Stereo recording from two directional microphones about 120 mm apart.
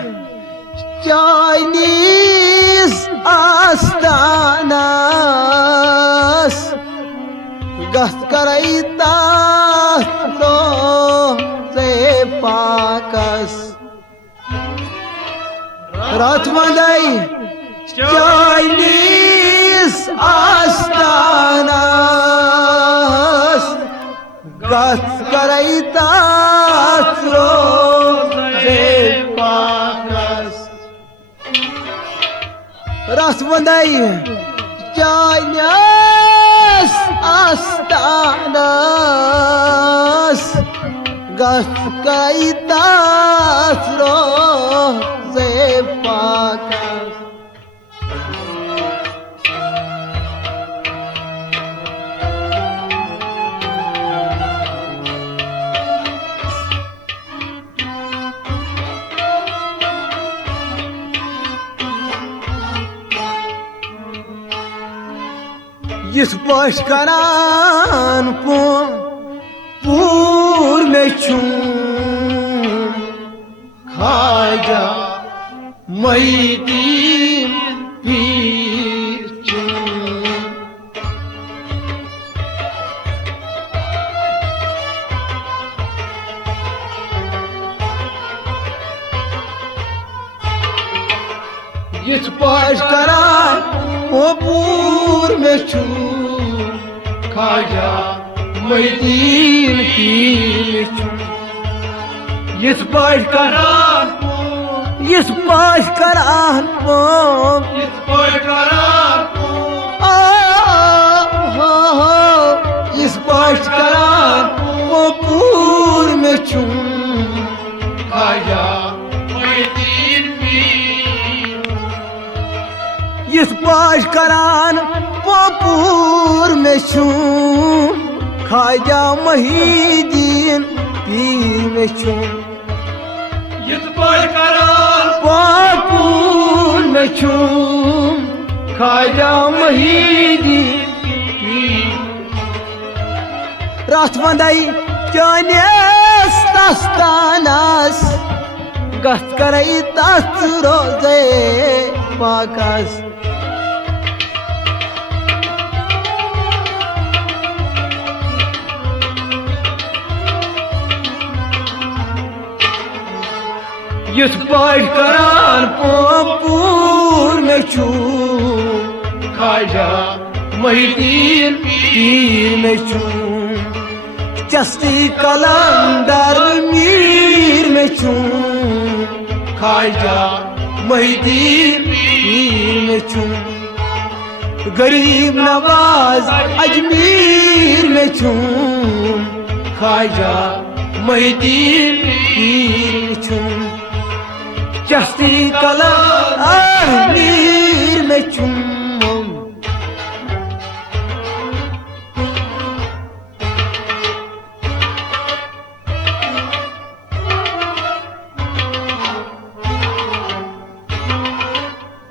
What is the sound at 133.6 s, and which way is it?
Music, 20° left (ahead or behind).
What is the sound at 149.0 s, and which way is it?
Music, 15° left (ahead or behind).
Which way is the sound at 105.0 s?
15° left (ahead or behind).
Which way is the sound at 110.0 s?
35° left (ahead or behind).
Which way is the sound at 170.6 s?
15° left (ahead or behind).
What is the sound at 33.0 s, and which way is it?
Speech, 35° left (ahead or behind).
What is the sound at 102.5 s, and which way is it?
Speech, 15° left (ahead or behind).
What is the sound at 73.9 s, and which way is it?
Music, 30° left (ahead or behind).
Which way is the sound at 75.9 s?
30° left (ahead or behind).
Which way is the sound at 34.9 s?
35° left (ahead or behind).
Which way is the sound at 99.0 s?
30° left (ahead or behind).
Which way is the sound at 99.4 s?
10° left (ahead or behind).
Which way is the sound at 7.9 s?
30° left (ahead or behind).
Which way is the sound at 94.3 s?
30° left (ahead or behind).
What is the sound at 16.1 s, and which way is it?
A man's voice, 30° left (ahead or behind).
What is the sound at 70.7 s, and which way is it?
Music, 20° left (ahead or behind).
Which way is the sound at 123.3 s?
20° left (ahead or behind).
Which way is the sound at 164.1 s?
15° left (ahead or behind).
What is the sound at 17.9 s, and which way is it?
Music, 25° left (ahead or behind).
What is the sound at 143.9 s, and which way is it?
Speech, 30° left (ahead or behind).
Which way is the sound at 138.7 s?
15° left (ahead or behind).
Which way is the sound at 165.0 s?
15° left (ahead or behind).